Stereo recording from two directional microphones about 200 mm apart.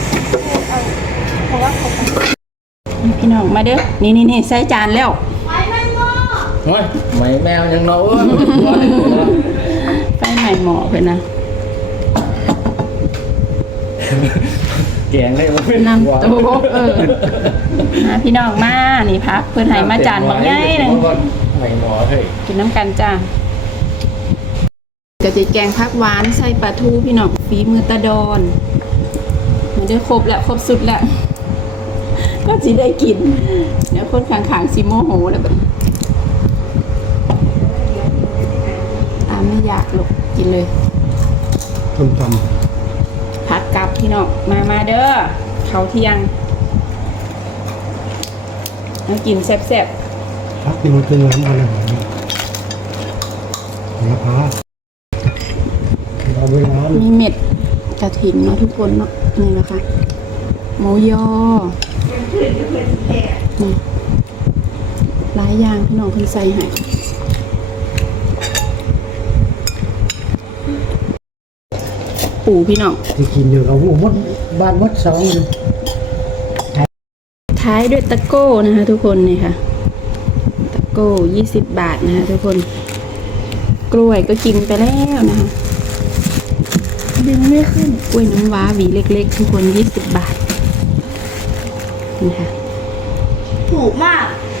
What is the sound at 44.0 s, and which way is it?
A woman's voice, 25° left (ahead or behind).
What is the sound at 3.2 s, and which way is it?
A woman's voice, 5° right (ahead or behind).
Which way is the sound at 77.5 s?
Centre (ahead or behind).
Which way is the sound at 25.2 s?
20° left (ahead or behind).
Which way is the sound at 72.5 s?
Centre (ahead or behind).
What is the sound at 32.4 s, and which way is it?
A woman's voice, 25° left (ahead or behind).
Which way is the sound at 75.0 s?
60° right (ahead or behind).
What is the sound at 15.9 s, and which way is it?
A woman's voice, centre (ahead or behind).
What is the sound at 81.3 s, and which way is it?
Speech, centre (ahead or behind).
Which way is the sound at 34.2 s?
25° left (ahead or behind).